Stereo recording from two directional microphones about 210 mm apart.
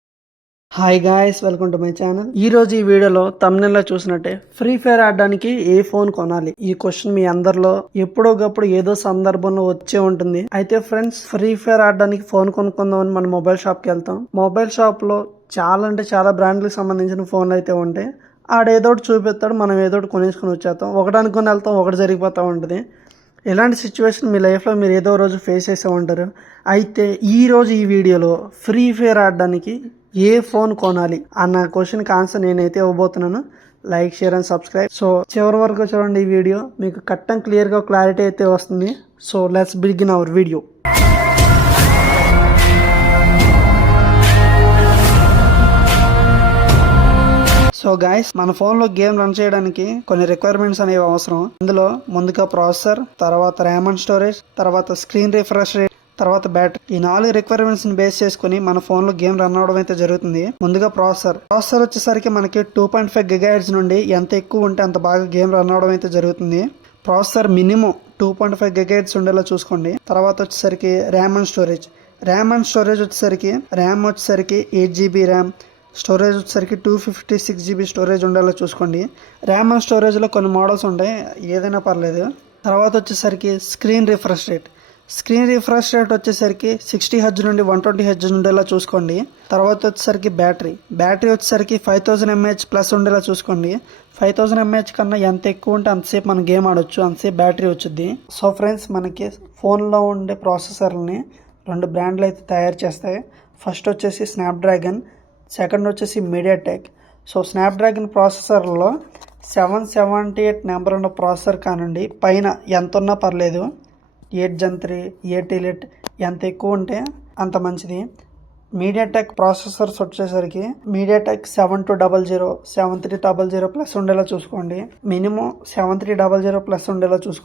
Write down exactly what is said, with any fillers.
Hi guys, welcome to my channel. ఈ రోజు ఈ వీడియోలో thumbnail లో చూసినట్టే ఫ్రీ ఫైర్ ఆడడానికి ఏ ఫోన్ కొనాలి, ఈ క్వశ్చన్ మీ అందరిలో ఎప్పుడోగప్పుడు ఏదో సందర్భంలో వచ్చే ఉంటుంది. అయితే ఫ్రెండ్స్, ఫ్రీ ఫైర్ ఆడడానికి ఫోన్ కొనుక్కుందామని మన మొబైల్ షాప్ కి వెళ్తాం. మొబైల్ షాప్ లో చాలా అంటే చాలా బ్రాండ్లకు సంబంధించిన ఫోన్లు అయితే ఉంటాయి. ఆడేదోటి చూపిస్తాడు, మనం ఏదోటి కొనేసుకుని వచ్చేస్తాం. ఒకటి అనుకుని వెళ్తాం, ఒకటి జరిగిపోతూ ఉంటుంది. ఇలాంటి సిచ్యువేషన్ మీ లైఫ్లో మీరు ఏదో రోజు ఫేస్ చేసే ఉంటారు. అయితే ఈరోజు ఈ వీడియోలో ఫ్రీ ఫైర్ ఆడడానికి ఏ ఫోన్ కొనాలి అన్న క్వశ్చన్కి ఆన్సర్ నేనైతే ఇవ్వబోతున్నాను. Like, share and subscribe. So చివరి వరకు చూడండి, ఈ వీడియో మీకు కట్ అండ్ క్లియర్గా క్లారిటీ అయితే వస్తుంది. So let's begin our video. So guys, మన ఫోన్లో గేమ్ రన్ చేయడానికి కొన్ని రిక్వైర్మెంట్స్ అనేవి అవసరం. అందులో ముందుగా ప్రాసెసర్, తర్వాత ర్యామ్ అండ్ స్టోరేజ్, తర్వాత స్క్రీన్ రిఫ్రెష్ రేట్, తర్వాత బ్యాటరీ. ఈ నాలుగు రిక్వైర్మెంట్స్ ని బేస్ చేసుకుని మన ఫోన్ లో గేమ్ రన్ అవడం అయితే జరుగుతుంది. ముందుగా ప్రాసెసర్ ప్రాసెసర్ వచ్చేసరికి మనకి టూ పాయింట్ ఫైవ్ గిగాహెర్ట్జ్ నుండి ఎంత ఎక్కువ ఉంటే అంత బాగా గేమ్ రన్ అవడం అయితే జరుగుతుంది. Processor minimum two point five gigahertz ఉండేలా చూసుకోండి. తర్వాత వచ్చేసరికి RAM and storage RAM and storage వచ్చేసరికి ర్యామ్ వచ్చేసరికి ఎయిట్ జీబీ ర్యామ్, స్టోరేజ్ వచ్చేసరికి two fifty six GB storage ఉండేలా చూసుకోండి. ర్యామ్ అండ్ స్టోరేజ్లో కొన్ని మోడల్స్ ఉంటాయి, ఏదైనా పర్లేదు. తర్వాత వచ్చేసరికి screen refresh rate screen refresh rate వచ్చేసరికి సిక్స్టీ హెడ్జ్ నుండి వన్ ట్వంటీ హెడ్జ్ ఉండేలా చూసుకోండి. తర్వాత వచ్చేసరికి బ్యాటరీ బ్యాటరీ వచ్చేసరికి ఫైవ్ థౌసండ్ ఎంఏహెచ్ ప్లస్ ఉండేలా చూసుకోండి. ఫైవ్ థౌసండ్ ఎంఏహెచ్ కన్నా ఎంత ఎక్కువ ఉంటే అంతసేపు మనం గేమ్ ఆడొచ్చు, అంతసేపు బ్యాటరీ వచ్చింది. సో ఫ్రెండ్స్, మనకి ఫోన్లో ఉండే ప్రాసెసర్ని రెండు బ్రాండ్లు అయితే తయారు చేస్తాయి. ఫస్ట్ వచ్చేసి స్నాప్డ్రాగన్, సెకండ్ వచ్చేసి మీడియాటెక్. సో స్నాప్డ్రాగన్ ప్రాసెసర్లో సెవెన్ సెవెంటీ ఎయిట్ నెంబర్ ఉన్న ప్రాసెసర్ కానండి, పైన ఎంత ఉన్నా పర్లేదు, ఎయిట్ జెన్ త్రీ, ఎయిట్ ఎలిట్ ఎంత ఎక్కువ ఉంటే అంత మంచిది. మీడియాటెక్ ప్రాసెసర్స్ వచ్చేసరికి MediaTek seven two double zero seven three double zero plus ఉండేలా చూసుకోండి. Minimum seven three double zero plus ఉండేలా చూసుకోండి.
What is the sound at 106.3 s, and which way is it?
Speech, centre (ahead or behind).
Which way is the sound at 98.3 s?
Centre (ahead or behind).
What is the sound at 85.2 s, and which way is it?
Speech, 45° right (ahead or behind).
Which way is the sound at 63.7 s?
45° right (ahead or behind).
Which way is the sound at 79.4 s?
35° right (ahead or behind).